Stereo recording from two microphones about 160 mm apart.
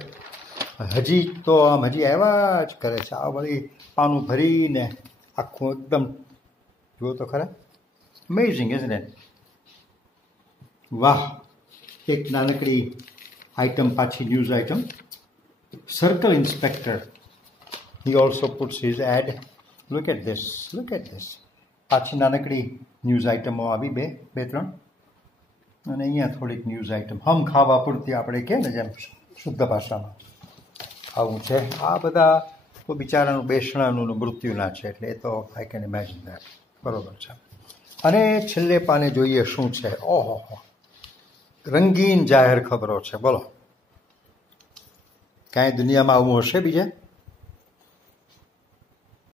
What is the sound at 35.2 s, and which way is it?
Speech, 10° left (ahead or behind).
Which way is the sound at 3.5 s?
5° left (ahead or behind).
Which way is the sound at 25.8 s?
15° left (ahead or behind).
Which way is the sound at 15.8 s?
20° left (ahead or behind).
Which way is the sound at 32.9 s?
15° left (ahead or behind).